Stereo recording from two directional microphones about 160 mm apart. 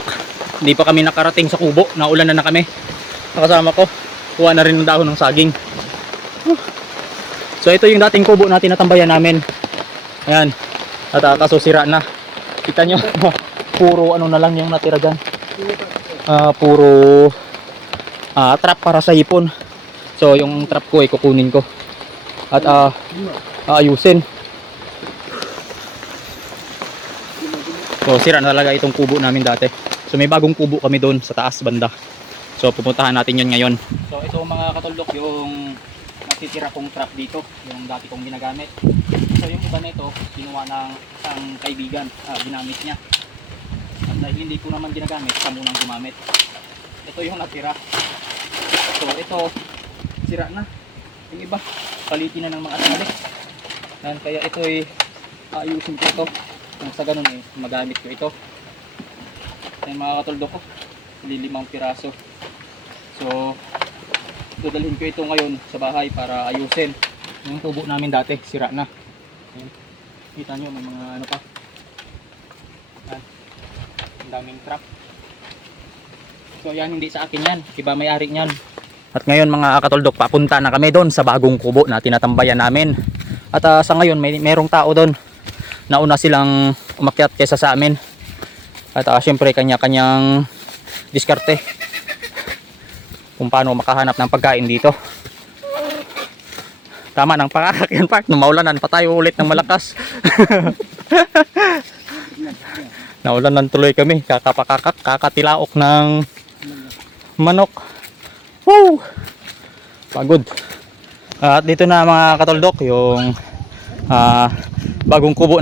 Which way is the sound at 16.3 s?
20° right (ahead or behind).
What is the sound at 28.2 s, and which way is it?
Speech, 5° right (ahead or behind).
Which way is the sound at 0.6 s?
Centre (ahead or behind).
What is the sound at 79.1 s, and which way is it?
Speech, 15° right (ahead or behind).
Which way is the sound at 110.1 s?
25° right (ahead or behind).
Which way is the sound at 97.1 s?
15° right (ahead or behind).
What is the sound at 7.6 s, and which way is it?
Speech, 15° right (ahead or behind).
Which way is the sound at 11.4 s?
20° right (ahead or behind).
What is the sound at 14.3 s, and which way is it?
Speech, 45° right (ahead or behind).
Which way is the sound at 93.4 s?
15° right (ahead or behind).